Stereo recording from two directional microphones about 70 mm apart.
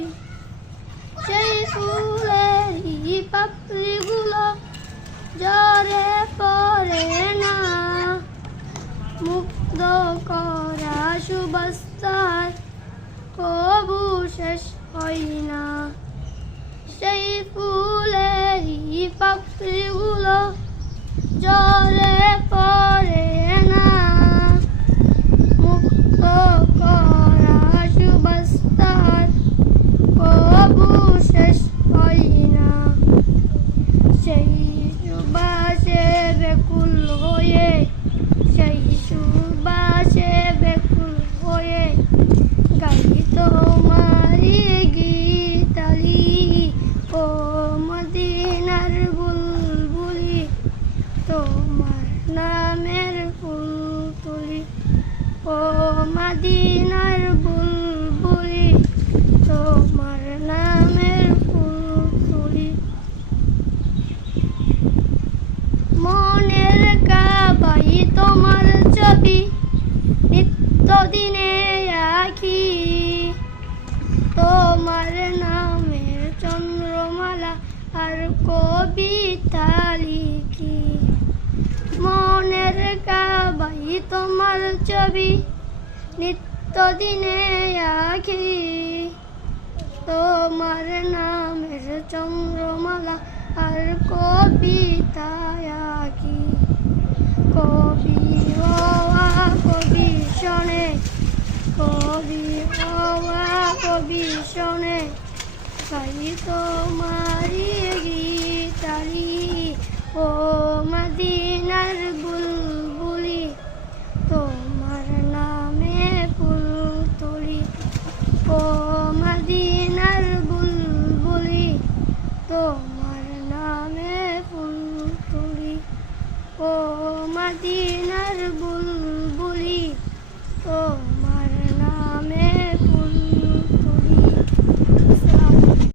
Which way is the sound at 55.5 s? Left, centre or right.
Left.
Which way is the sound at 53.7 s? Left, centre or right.
Left.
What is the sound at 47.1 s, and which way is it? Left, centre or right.
Female singing, left.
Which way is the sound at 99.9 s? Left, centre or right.
Left.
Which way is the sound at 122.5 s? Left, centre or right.
Left.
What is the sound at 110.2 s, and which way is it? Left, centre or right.
Female singing, left.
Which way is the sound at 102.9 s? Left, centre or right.
Left.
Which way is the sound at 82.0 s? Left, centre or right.
Left.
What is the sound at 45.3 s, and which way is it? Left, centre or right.
Child singing, left.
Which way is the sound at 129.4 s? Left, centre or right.
Left.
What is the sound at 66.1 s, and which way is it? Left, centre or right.
Child singing, left.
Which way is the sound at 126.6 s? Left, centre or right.
Left.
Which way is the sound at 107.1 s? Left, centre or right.
Left.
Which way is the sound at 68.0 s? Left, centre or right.
Left.